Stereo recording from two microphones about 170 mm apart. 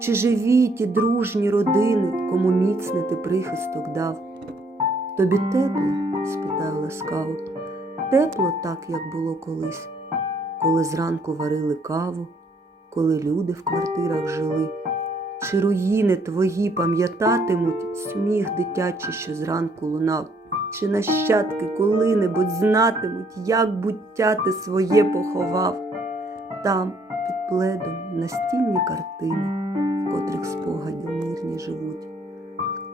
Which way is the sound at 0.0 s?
15° right (ahead or behind).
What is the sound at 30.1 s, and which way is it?
Speech, 15° right (ahead or behind).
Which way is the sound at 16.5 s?
15° right (ahead or behind).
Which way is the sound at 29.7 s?
30° right (ahead or behind).